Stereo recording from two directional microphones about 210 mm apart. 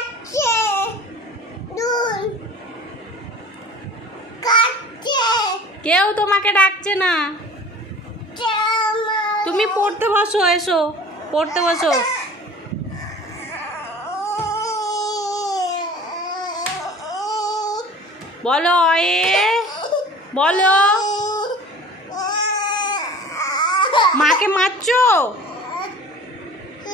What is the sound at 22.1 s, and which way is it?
Baby cry, 20° left (ahead or behind).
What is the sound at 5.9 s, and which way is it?
A woman's voice, 5° left (ahead or behind).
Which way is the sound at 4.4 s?
20° left (ahead or behind).